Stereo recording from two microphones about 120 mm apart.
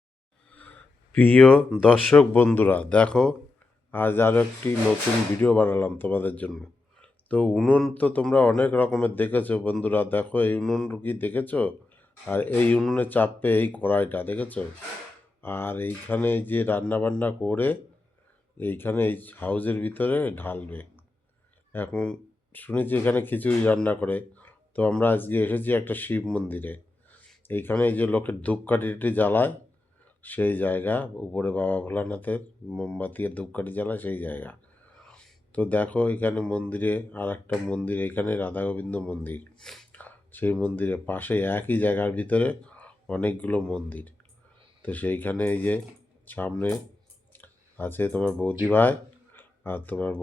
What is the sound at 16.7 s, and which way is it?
Speech, 15° left (ahead or behind).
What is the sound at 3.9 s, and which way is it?
Speech, 15° left (ahead or behind).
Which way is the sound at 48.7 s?
15° left (ahead or behind).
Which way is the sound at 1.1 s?
15° left (ahead or behind).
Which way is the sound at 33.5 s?
15° left (ahead or behind).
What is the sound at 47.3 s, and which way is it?
Clicking, 15° left (ahead or behind).